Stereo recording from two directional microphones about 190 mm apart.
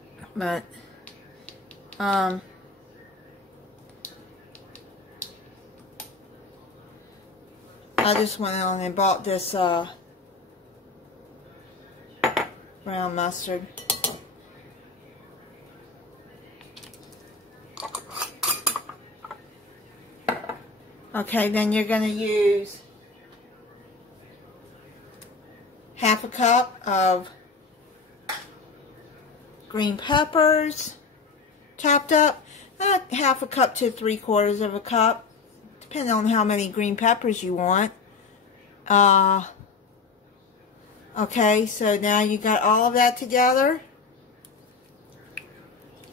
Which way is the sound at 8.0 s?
35° left (ahead or behind).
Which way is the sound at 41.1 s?
40° left (ahead or behind).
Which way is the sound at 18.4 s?
5° right (ahead or behind).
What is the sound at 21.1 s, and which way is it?
A woman's voice, 10° left (ahead or behind).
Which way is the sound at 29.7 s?
25° left (ahead or behind).